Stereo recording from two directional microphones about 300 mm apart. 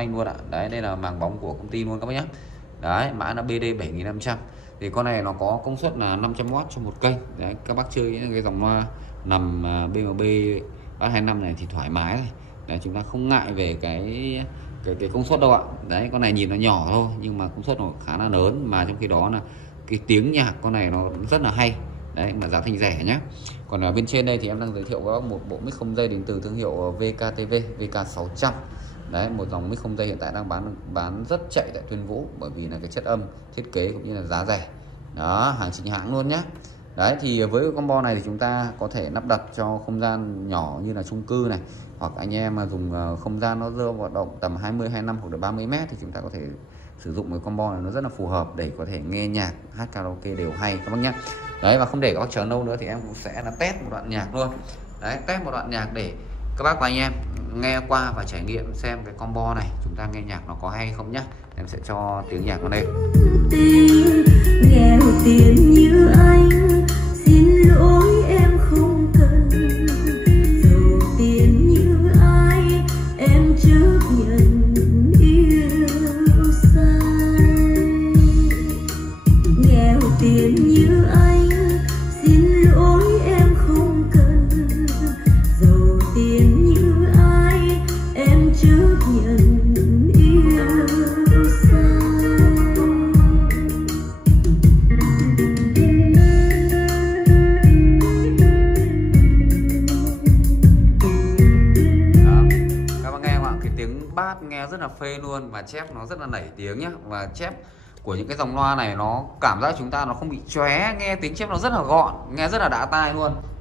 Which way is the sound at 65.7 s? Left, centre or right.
Centre.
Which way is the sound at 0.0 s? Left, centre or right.
Centre.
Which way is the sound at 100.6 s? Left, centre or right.
Centre.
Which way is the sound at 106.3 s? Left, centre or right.
Centre.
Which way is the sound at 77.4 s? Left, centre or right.
Centre.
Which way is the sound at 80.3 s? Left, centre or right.
Centre.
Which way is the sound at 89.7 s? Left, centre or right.
Centre.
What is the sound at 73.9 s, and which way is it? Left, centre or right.
Music, centre.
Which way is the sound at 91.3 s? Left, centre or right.
Centre.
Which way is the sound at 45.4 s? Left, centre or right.
Centre.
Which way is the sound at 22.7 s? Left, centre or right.
Right.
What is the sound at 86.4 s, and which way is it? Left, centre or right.
Music, centre.